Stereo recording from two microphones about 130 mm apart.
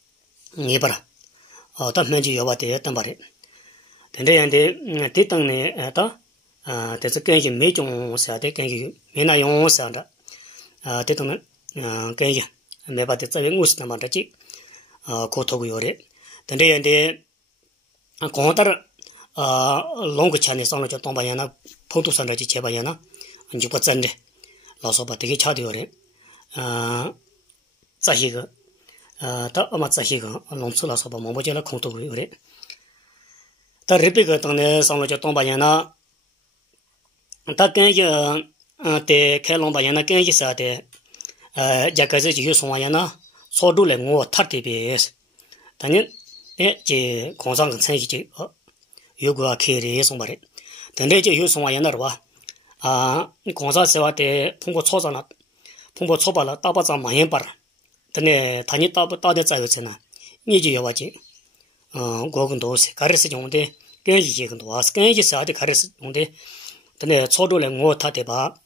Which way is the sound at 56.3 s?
50° left (ahead or behind).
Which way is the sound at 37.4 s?
30° left (ahead or behind).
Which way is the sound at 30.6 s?
40° left (ahead or behind).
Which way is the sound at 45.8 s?
45° left (ahead or behind).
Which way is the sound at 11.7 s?
45° left (ahead or behind).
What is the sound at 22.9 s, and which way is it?
Speech, 45° left (ahead or behind).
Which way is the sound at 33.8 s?
40° left (ahead or behind).